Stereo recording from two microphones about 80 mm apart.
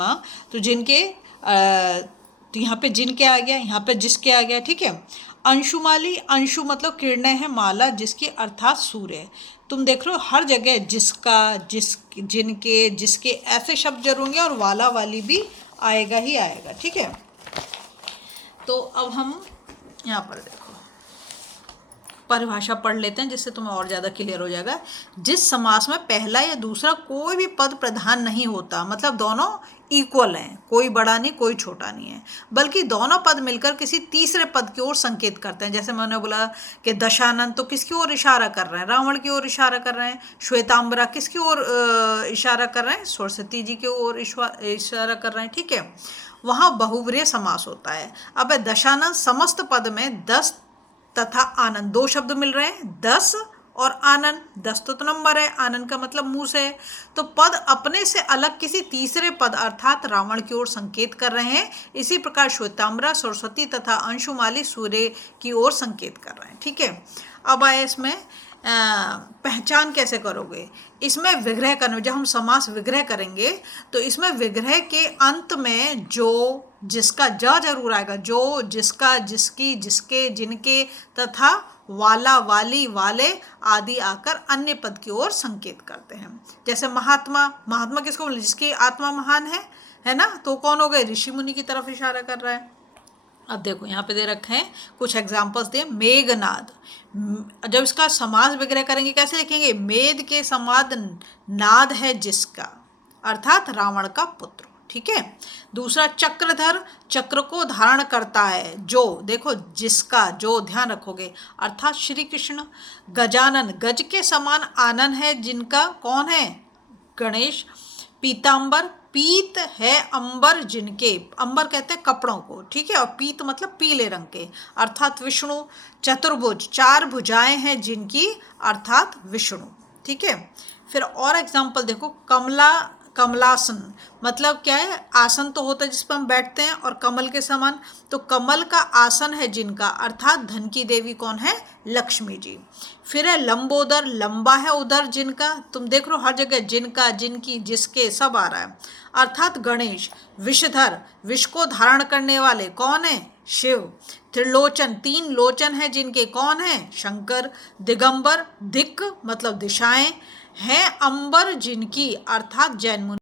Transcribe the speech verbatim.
हाँ, तो जिनके आ, तो यहाँ पे जिनके आ गया, यहाँ पे जिसके आ गया, ठीक है। अंशुमाली, अंशु मतलब किरणें हैं, माला जिसकी अर्थात सूर्य है। तुम देख रहे हो हर जगह जिसका, जिस, जिनके, जिसके ऐसे शब्द जरूर होंगे और वाला वाली भी आएगा ही आएगा, ठीक है। तो अब हम यहाँ पर देखो परिभाषा पढ़ लेते हैं जिससे तुम्हें और ज़्यादा क्लियर हो जाएगा। जिस समास में पहला या दूसरा कोई भी पद प्रधान नहीं होता, मतलब दोनों इक्वल हैं, कोई बड़ा नहीं कोई छोटा नहीं है, बल्कि दोनों पद मिलकर किसी तीसरे पद की ओर संकेत करते हैं। जैसे मैंने बोला कि दशानन तो किसकी ओर इशारा कर रहे हैं, रावण की ओर इशारा कर रहे हैं। श्वेतांबरा किसकी ओर इशारा कर रहे हैं, सरस्वती जी की ओर इशारा कर रहे हैं, ठीक है। वहाँ बहुव्रीहि समास होता है। अब दशानन समस्त पद में दस तथा आनंद दो शब्द मिल रहे हैं, दस और आनंद। दस तो, तो नंबर है, आनंद का मतलब मुँह से है। तो पद अपने से अलग किसी तीसरे पद अर्थात रावण की ओर संकेत कर रहे हैं। इसी प्रकार श्वेतांबरा, सरस्वती तथा अंशुमाली सूर्य की ओर संकेत कर रहे हैं, ठीक है। अब आए इसमें आ, पहचान कैसे करोगे। इसमें विग्रह करने, जब हम समास विग्रह करेंगे तो इसमें विग्रह के अंत में जो, जिसका, ज जरूर आएगा। जो, जिसका, जिसकी, जिसके, जिनके तथा वाला, वाली, वाले आदि आकर अन्य पद की ओर संकेत करते हैं। जैसे महात्मा, महात्मा किसको बोले, जिसकी आत्मा महान है, है ना। तो कौन हो गए, ऋषि मुनि की तरफ इशारा कर रहा है। अब देखो यहाँ पे दे रखे हैं कुछ एग्जाम्पल्स दे। मेघनाद, जब इसका समास विग्रह करेंगे कैसे लिखेंगे, मेद के समाद नाद है जिसका, अर्थात रावण का पुत्र, ठीक है। दूसरा चक्रधर, चक्र को धारण करता है जो, देखो जिसका, जो ध्यान रखोगे, अर्थात श्री कृष्ण। गजानन, गज के समान आनन है जिनका, कौन है, गणेश। पीतांबर, पीत है अंबर जिनके, अंबर कहते हैं कपड़ों को, ठीक है। और पीत मतलब पीले रंग के, अर्थात विष्णु। चतुर्भुज, चार भुजाएं हैं जिनकी, अर्थात विष्णु, ठीक है। फिर और एग्जाम्पल देखो, कमला, कमलासन मतलब क्या है, आसन तो होता है जिस पर हम बैठते हैं, और कमल के समान, तो कमल का आसन है जिनका, अर्थात धन की देवी कौन है, लक्ष्मी जी। फिर है लंबोदर, लंबा है उधर जिनका, तुम देख रहे हो हर जगह जिनका, जिनकी, जिसके सब आ रहा है, अर्थात गणेश। विषधर, विष को धारण करने वाले कौन है, शिव। त्रिलोचन, तीन लोचन है जिनके, कौन है, शंकर। दिगंबर, दिक् मतलब दिशाएं हैं, अंबर जिनकी, अर्थात जैन मुनि।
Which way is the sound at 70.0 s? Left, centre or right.
Left.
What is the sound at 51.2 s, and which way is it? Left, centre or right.
A woman's voice, left.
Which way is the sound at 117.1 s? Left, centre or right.
Left.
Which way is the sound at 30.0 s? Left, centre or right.
Left.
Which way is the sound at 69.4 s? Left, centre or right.
Left.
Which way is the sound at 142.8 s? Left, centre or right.
Left.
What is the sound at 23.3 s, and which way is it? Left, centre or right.
A woman's voice, left.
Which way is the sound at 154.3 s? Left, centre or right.
Left.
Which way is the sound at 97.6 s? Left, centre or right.
Left.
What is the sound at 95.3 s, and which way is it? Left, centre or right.
Speech, left.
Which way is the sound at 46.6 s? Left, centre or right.
Left.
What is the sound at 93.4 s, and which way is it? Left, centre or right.
A woman's voice, left.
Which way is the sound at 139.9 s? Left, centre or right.
Left.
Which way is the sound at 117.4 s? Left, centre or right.
Left.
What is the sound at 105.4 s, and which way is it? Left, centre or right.
A woman's voice, left.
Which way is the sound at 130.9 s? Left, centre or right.
Left.